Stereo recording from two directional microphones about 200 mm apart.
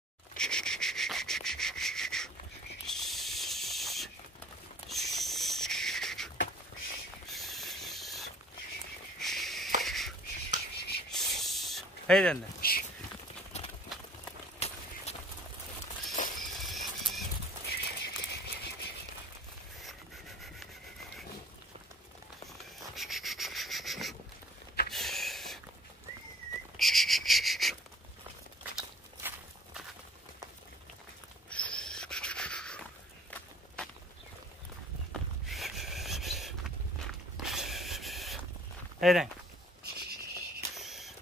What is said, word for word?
Hey then. Hey then.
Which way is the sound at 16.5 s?
Centre (ahead or behind).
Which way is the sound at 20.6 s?
Centre (ahead or behind).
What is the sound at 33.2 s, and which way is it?
Walk, 5° left (ahead or behind).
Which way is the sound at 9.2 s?
Centre (ahead or behind).